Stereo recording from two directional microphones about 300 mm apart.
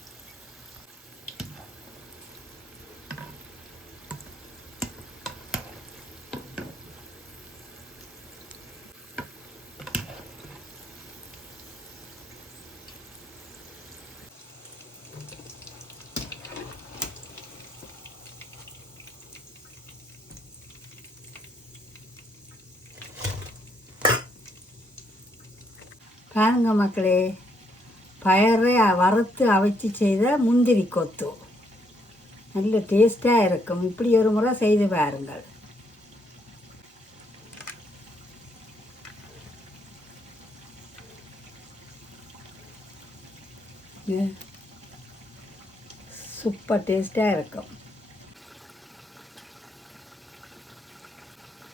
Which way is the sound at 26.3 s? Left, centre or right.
Centre.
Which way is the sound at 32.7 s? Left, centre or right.
Centre.